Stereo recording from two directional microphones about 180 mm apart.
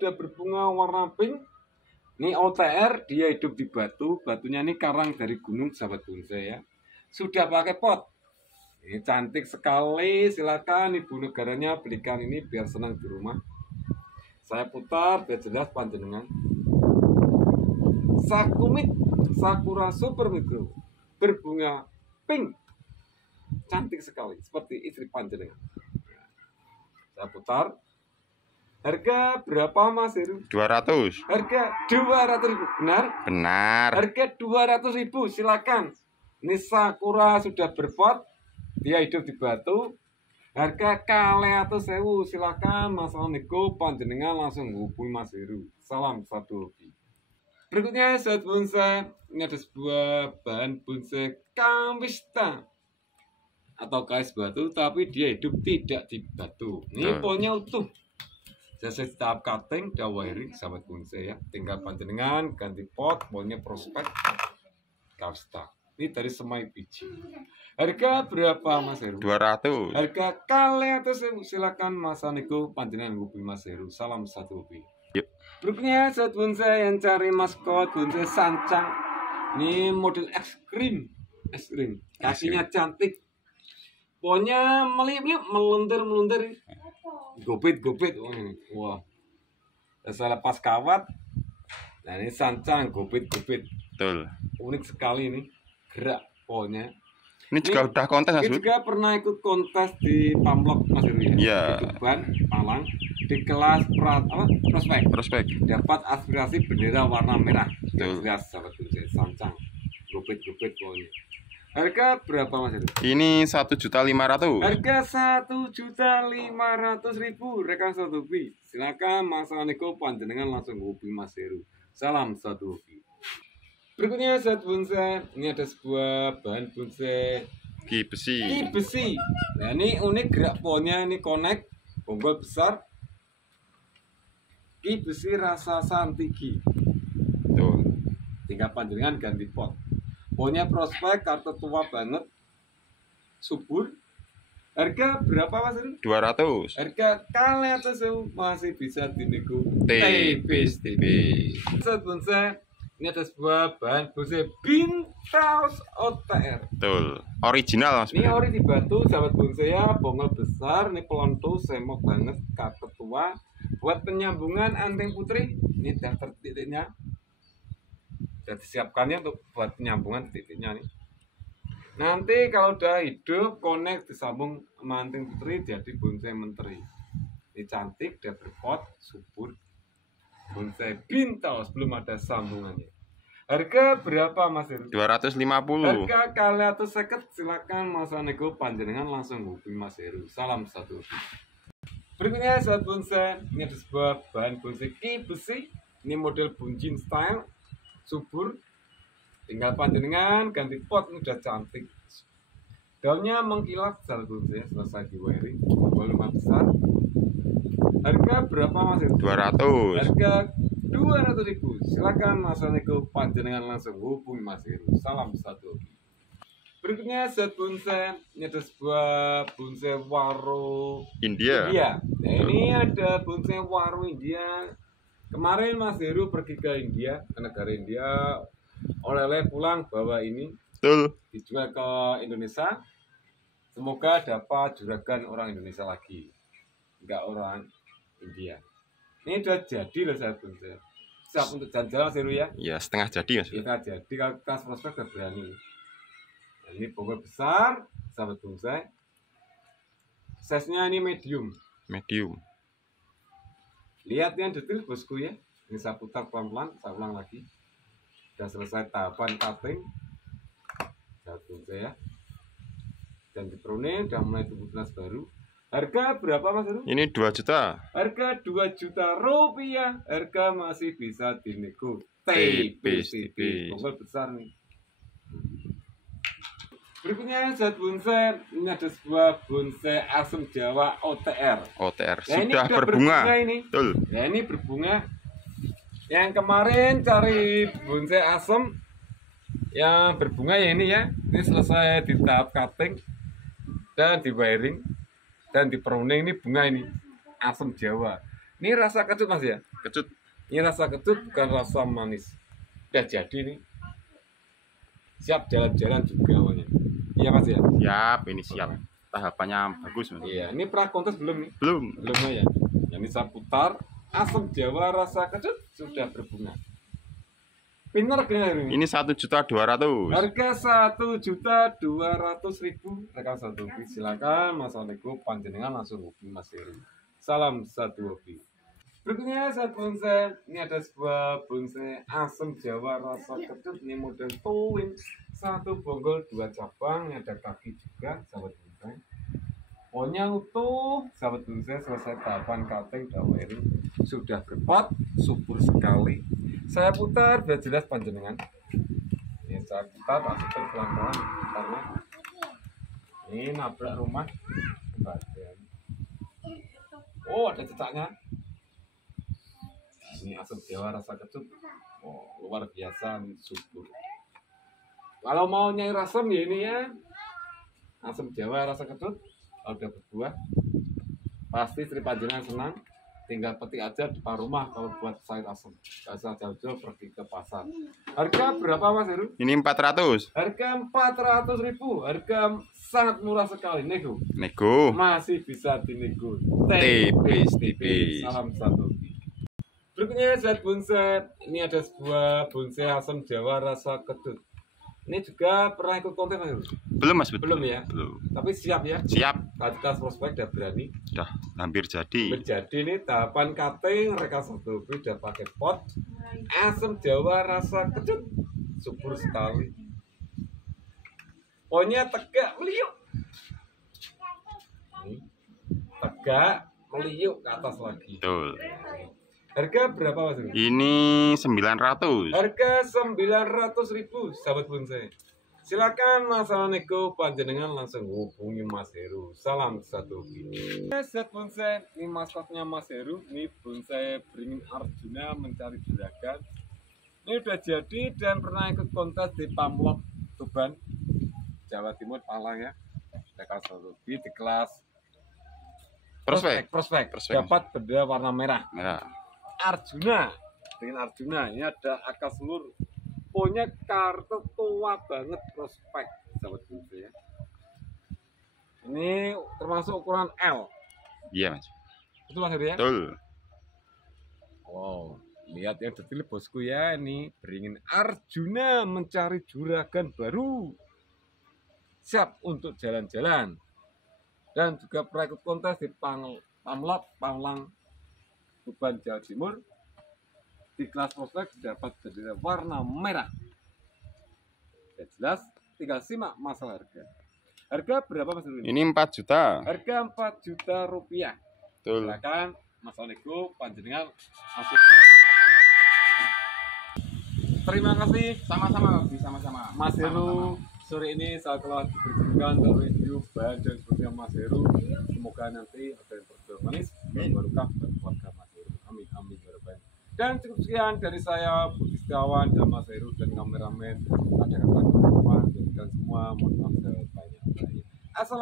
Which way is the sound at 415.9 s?
45° right (ahead or behind).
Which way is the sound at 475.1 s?
20° right (ahead or behind).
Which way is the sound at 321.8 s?
35° right (ahead or behind).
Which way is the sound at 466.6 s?
55° right (ahead or behind).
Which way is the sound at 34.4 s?
50° right (ahead or behind).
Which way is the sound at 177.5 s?
45° right (ahead or behind).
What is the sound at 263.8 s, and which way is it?
Speech, 40° right (ahead or behind).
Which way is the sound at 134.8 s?
35° right (ahead or behind).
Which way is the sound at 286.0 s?
55° right (ahead or behind).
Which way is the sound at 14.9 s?
50° right (ahead or behind).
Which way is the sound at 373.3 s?
25° right (ahead or behind).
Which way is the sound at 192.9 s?
50° right (ahead or behind).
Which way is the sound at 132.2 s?
40° right (ahead or behind).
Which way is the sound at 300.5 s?
80° right.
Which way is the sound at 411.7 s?
45° right (ahead or behind).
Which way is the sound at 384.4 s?
Centre (ahead or behind).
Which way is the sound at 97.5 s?
5° right (ahead or behind).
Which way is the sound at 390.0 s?
30° right (ahead or behind).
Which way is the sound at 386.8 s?
Centre (ahead or behind).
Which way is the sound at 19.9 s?
55° right (ahead or behind).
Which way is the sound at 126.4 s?
35° right (ahead or behind).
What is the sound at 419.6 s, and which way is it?
Speech, 50° right (ahead or behind).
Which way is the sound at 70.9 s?
35° right (ahead or behind).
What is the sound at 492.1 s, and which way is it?
Speech, 15° right (ahead or behind).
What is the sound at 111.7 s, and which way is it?
Speech, 55° right (ahead or behind).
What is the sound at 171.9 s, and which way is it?
Speech, 60° right (ahead or behind).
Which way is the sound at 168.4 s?
55° right (ahead or behind).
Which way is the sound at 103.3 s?
55° right (ahead or behind).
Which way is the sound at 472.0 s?
35° right (ahead or behind).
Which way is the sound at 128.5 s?
35° right (ahead or behind).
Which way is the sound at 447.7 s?
40° right (ahead or behind).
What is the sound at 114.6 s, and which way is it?
Speech, 60° right (ahead or behind).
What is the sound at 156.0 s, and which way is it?
Speech, 45° right (ahead or behind).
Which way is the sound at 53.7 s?
35° right (ahead or behind).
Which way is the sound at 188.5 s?
50° right (ahead or behind).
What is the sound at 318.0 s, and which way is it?
Speech, 20° right (ahead or behind).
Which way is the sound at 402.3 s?
45° right (ahead or behind).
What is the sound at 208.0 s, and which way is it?
Speech, 60° right (ahead or behind).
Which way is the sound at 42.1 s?
45° right (ahead or behind).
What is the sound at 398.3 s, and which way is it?
Speech, 50° right (ahead or behind).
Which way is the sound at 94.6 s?
55° right (ahead or behind).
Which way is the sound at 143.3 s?
30° right (ahead or behind).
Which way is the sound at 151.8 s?
50° right (ahead or behind).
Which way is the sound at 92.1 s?
65° right (ahead or behind).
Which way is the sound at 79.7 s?
60° right (ahead or behind).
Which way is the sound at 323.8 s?
25° right (ahead or behind).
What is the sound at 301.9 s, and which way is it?
Speech, 55° right (ahead or behind).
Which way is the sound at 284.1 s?
50° right (ahead or behind).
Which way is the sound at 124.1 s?
25° right (ahead or behind).